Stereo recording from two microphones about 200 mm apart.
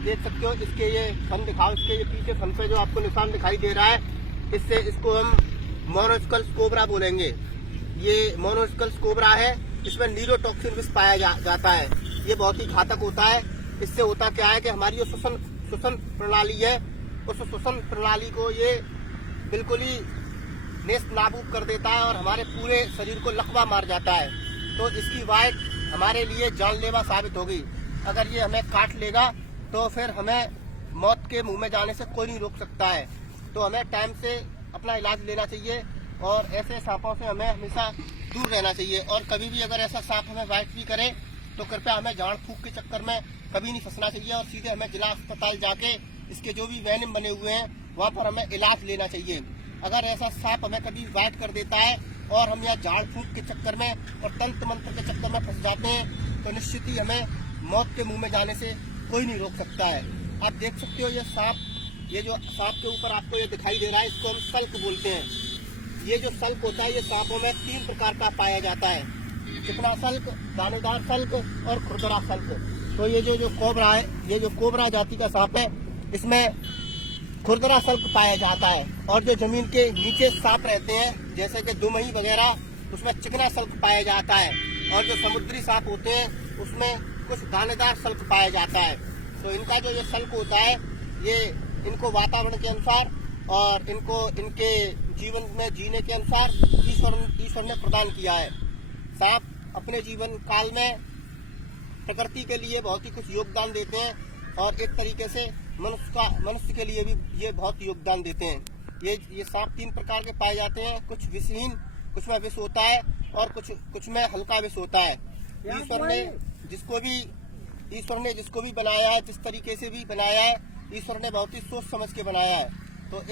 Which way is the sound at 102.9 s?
45° left (ahead or behind).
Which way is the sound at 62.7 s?
35° left (ahead or behind).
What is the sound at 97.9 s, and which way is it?
Speech, 45° left (ahead or behind).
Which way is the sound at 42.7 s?
35° left (ahead or behind).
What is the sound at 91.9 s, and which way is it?
Speech, 45° left (ahead or behind).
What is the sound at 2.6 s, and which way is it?
Speech, 45° left (ahead or behind).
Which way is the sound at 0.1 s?
45° left (ahead or behind).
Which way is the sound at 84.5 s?
75° left (ahead or behind).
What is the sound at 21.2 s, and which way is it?
Speech, 45° left (ahead or behind).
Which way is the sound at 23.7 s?
50° left (ahead or behind).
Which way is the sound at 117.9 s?
35° left (ahead or behind).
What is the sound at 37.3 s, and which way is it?
Speech, 15° left (ahead or behind).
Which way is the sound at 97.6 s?
35° left (ahead or behind).